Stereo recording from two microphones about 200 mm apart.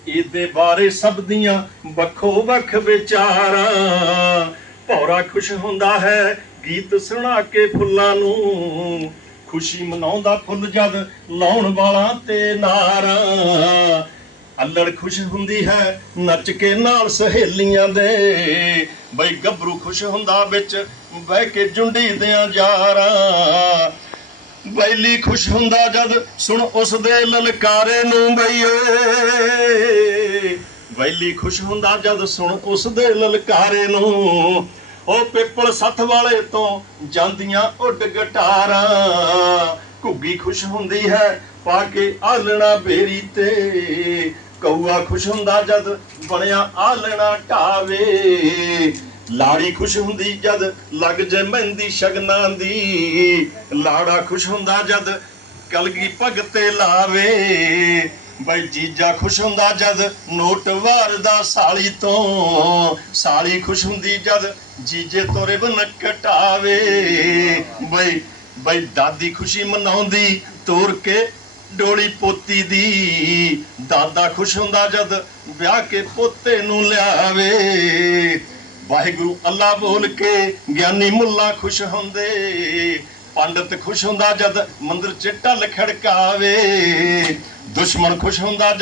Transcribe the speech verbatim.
ਇਹਦੇ ਬਾਰੇ ਸਭ ਦੀਆਂ ਵੱਖੋ ਵੱਖ ਵਿਚਾਰਾਂ। ਭੌਰਾ ਖੁਸ਼ ਹੁੰਦਾ ਹੈ ਗੀਤ ਸੁਣਾ ਕੇ ਫੁੱਲਾਂ ਨੂੰ, ਖੁਸ਼ੀ ਮਨਾਉਂਦਾ ਫੁੱਲ ਜਦ ਲਾਉਣ ਵਾਲਾ ਤੇ ਨਾਰਾਂ। ਅੱਲੜ ਖੁਸ਼ ਹੁੰਦੀ ਹੈ ਨੱਚ ਕੇ ਨਾਲ ਸਹੇਲੀਆਂ ਦੇ, ਬਈ ਗੱਭਰੂ ਖੁਸ਼ ਹੁੰਦਾ ਵਿੱਚ ਬਹਿ ਕੇ ਜੁੰਡੀ ਦਿਆਂ ਯਾਰਾਂ। ਬੈਲੀ ਖੁਸ਼ ਹੁੰਦਾ ਜਦ ਸੁਣ ਉਸ ਦੇ ਲਲਕਾਰੇ ਨੂੰ ਬਈਏ, ਬੈਲੀ ਖੁਸ਼ ਹੁੰਦਾ ਜਦ ਸੁਣ ਉਸ ਦੇ ਲਲਕਾਰੇ ਨੂੰ। ਉਹ ਪਿੱਪਲ ਸੱਥ ਵਾਲੇ ਤੋਂ ਜਾਂਦੀਆਂ ਉੱਡ ਗਟਾਰਾਂ। ਘੁੱਗੀ ਖੁਸ਼ ਹੁੰਦੀ ਹੈ ਪਾ ਕੇ ਆਲਣਾ ਬੇਰੀ ਤੇ, ਕਊਆ ਖੁਸ਼ ਹੁੰਦਾ ਜਦ ਬਣਿਆ ਆਲਣਾ ਢਾਵੇ। ਲਾੜੀ ਖੁਸ਼ ਹੁੰਦੀ ਜਦ ਲੱਗ ਜੇ ਮਹਿੰਦੀ ਸ਼ਗਨਾਂ ਦੀ, ਲਾੜਾ ਖੁਸ਼ ਹੁੰਦਾ ਜਦ ਕਲਗੀ ਪੱਗ ਤੇ ਲਾਵੇ। ਬਈ ਜੀਜਾ ਖੁਸ਼ ਹੁੰਦਾ ਜਦ ਨੋਟ ਵਾਰਦਾ ਸਾਲੀ ਤੋਂ, ਸਾਲੀ ਖੁਸ਼ ਹੁੰਦੀ ਜਦ ਜੀਜੇ ਤੋਂ ਰਿਬਨ ਕਟਾਵੇ। ਬਈ ਬਈ ਦਾਦੀ ਖੁਸ਼ੀ ਮਨਾਉਂਦੀ ਤੋਰ ਕੇ ਡੋਲੀ ਪੋਤੀ ਦੀ, ਦਾਦਾ ਖੁਸ਼ ਹੁੰਦਾ ਜਦ ਵਿਆਹ ਕੇ ਪੋਤੇ ਨੂੰ ਲਿਆਵੇ। ਵਾਹਿਗੁਰੂ ਅੱਲਾ ਬੋਲ ਕੇ ਗਿਆਨੀ ਮੁੱਲਾ ਖੁਸ਼ ਹੁੰਦੇ, ਪੰਡਤ ਖੁਸ਼ ਹੁੰਦਾ ਜਦ ਮੰਦਰ ਚ ਢੱਲ ਖੜਕਾਵੇ। ਦੁਸ਼ਮਣ ਖੁਸ਼ ਹੁੰਦਾ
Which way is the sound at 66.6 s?
45° right (ahead or behind).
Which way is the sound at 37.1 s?
25° right (ahead or behind).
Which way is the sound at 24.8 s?
45° right (ahead or behind).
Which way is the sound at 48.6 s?
25° right (ahead or behind).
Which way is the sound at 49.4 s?
35° right (ahead or behind).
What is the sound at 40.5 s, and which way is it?
Speech, 15° right (ahead or behind).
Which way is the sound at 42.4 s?
15° left (ahead or behind).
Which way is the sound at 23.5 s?
65° right (ahead or behind).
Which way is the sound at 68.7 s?
45° right (ahead or behind).